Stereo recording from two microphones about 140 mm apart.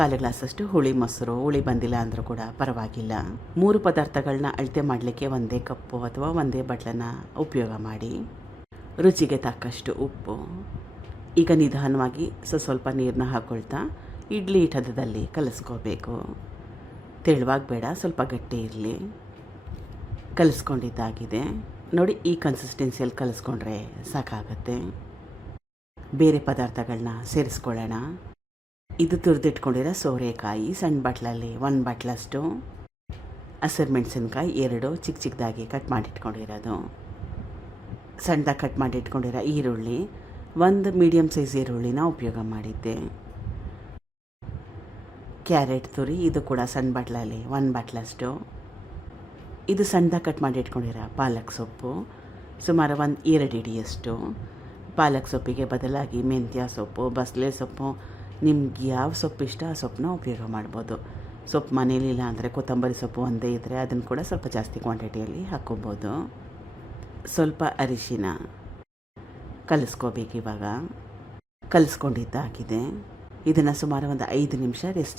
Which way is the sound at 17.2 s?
10° right (ahead or behind).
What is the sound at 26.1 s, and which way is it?
Speech, 15° right (ahead or behind).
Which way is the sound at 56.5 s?
10° right (ahead or behind).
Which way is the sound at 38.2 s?
15° right (ahead or behind).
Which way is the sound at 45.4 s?
15° right (ahead or behind).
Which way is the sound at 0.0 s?
5° right (ahead or behind).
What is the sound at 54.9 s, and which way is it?
A woman's voice, 10° right (ahead or behind).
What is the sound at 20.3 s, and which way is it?
Speech, 10° right (ahead or behind).